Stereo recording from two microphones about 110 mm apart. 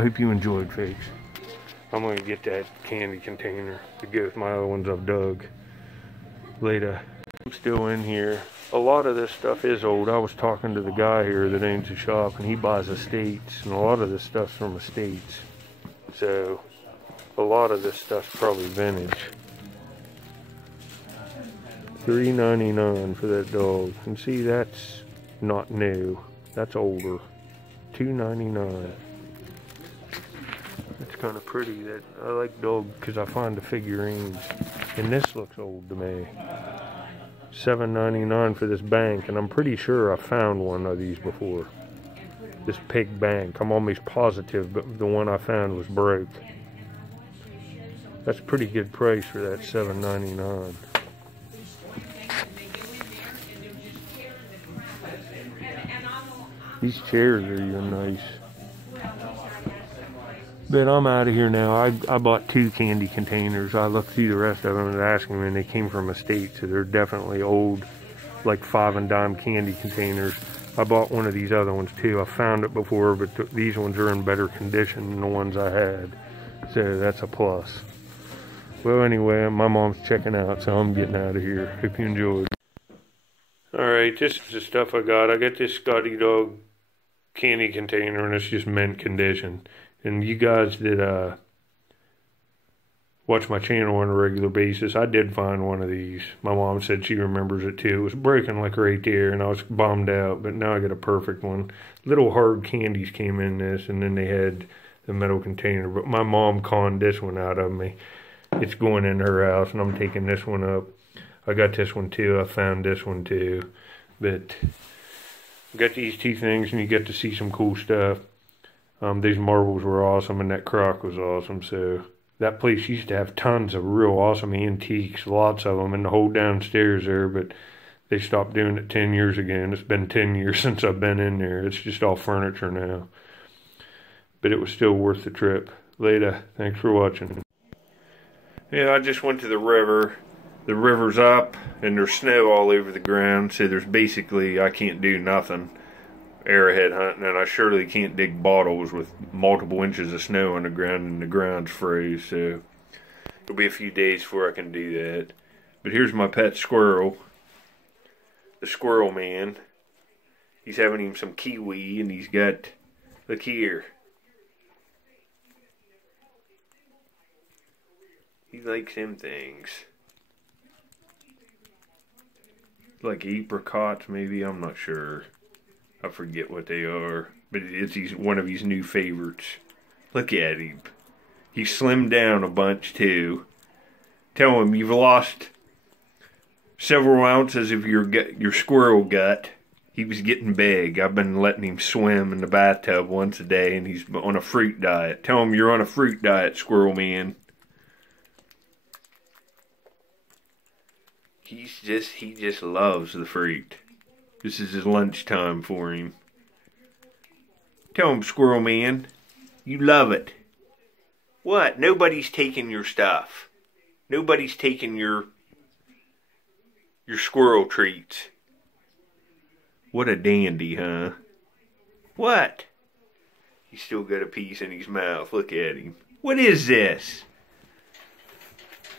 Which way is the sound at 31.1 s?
15° right (ahead or behind).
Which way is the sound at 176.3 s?
10° right (ahead or behind).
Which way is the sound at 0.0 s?
30° left (ahead or behind).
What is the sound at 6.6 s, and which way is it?
Speech, centre (ahead or behind).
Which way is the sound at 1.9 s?
Centre (ahead or behind).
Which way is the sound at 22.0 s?
10° left (ahead or behind).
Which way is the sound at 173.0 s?
10° right (ahead or behind).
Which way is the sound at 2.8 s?
15° left (ahead or behind).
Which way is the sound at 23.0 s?
5° left (ahead or behind).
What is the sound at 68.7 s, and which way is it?
Speech, 20° right (ahead or behind).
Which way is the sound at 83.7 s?
10° right (ahead or behind).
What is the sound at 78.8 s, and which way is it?
Speech, 25° right (ahead or behind).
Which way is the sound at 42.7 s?
5° left (ahead or behind).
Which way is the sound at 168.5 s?
15° right (ahead or behind).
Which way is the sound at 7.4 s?
15° right (ahead or behind).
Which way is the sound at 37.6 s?
5° left (ahead or behind).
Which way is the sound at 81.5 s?
5° right (ahead or behind).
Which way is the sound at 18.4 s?
5° right (ahead or behind).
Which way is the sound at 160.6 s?
20° right (ahead or behind).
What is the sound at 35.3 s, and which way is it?
Speech, 5° left (ahead or behind).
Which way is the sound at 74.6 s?
25° right (ahead or behind).